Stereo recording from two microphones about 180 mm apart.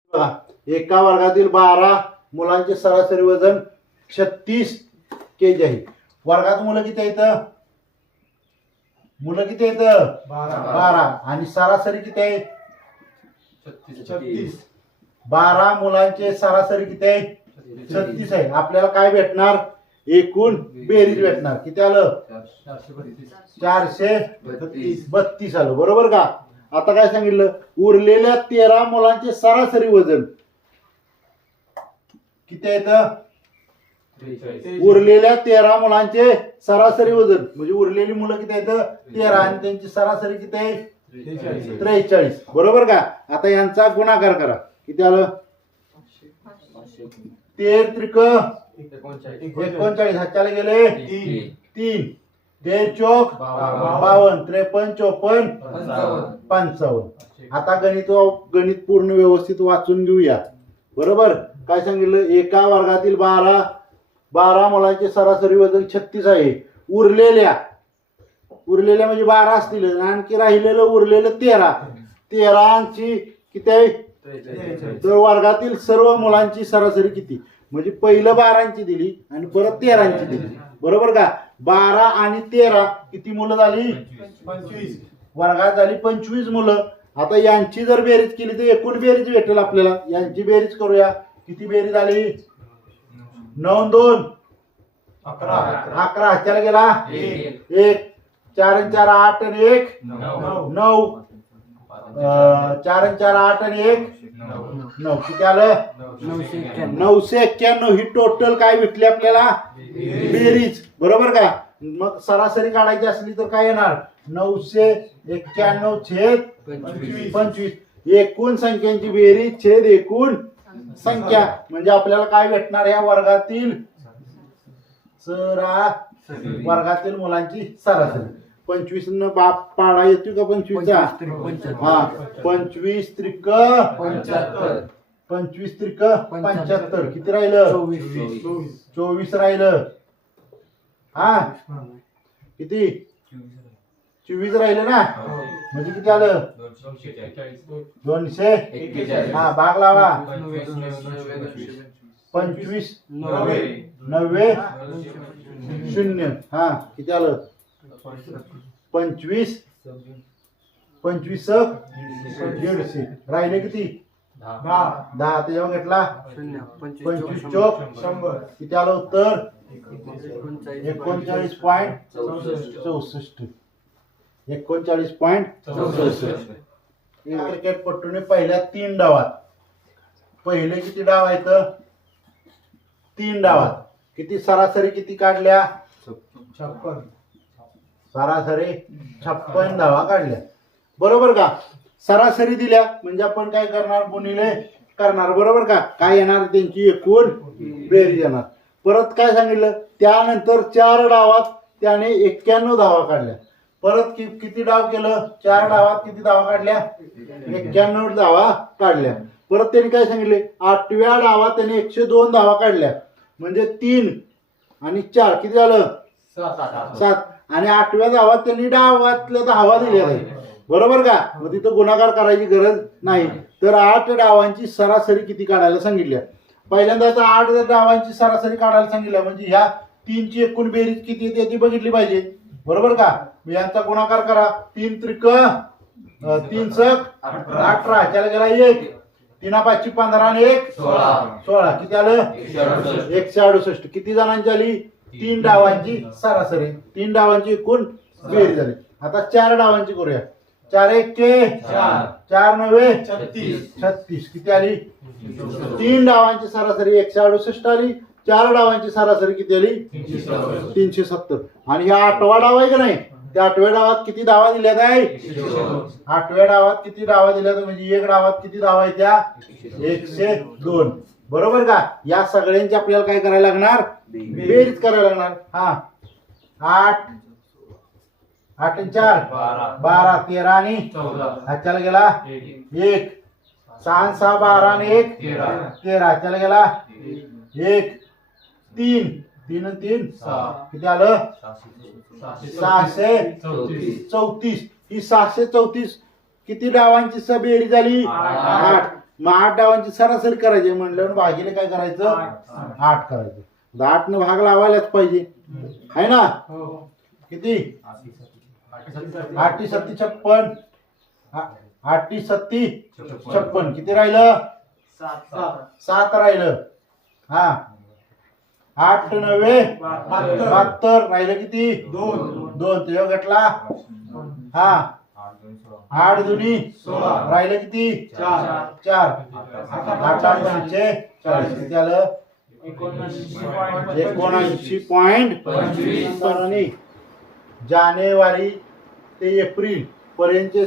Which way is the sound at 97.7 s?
25° left (ahead or behind).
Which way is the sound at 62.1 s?
35° left (ahead or behind).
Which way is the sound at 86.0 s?
20° left (ahead or behind).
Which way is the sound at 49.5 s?
25° left (ahead or behind).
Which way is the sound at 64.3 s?
30° left (ahead or behind).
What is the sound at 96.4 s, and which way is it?
Speech, 15° left (ahead or behind).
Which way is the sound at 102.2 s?
30° left (ahead or behind).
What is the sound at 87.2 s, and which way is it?
A man's voice, 50° left (ahead or behind).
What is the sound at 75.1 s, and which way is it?
A man's voice, 45° left (ahead or behind).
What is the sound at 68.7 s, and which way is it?
A man's voice, 35° left (ahead or behind).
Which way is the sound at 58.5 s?
45° left (ahead or behind).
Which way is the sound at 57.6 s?
25° left (ahead or behind).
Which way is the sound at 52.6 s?
25° left (ahead or behind).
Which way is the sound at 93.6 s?
20° left (ahead or behind).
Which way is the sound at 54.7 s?
20° left (ahead or behind).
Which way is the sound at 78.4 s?
55° left (ahead or behind).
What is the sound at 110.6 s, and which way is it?
Speech, 60° left (ahead or behind).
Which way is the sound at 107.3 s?
55° left (ahead or behind).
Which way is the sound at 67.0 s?
35° left (ahead or behind).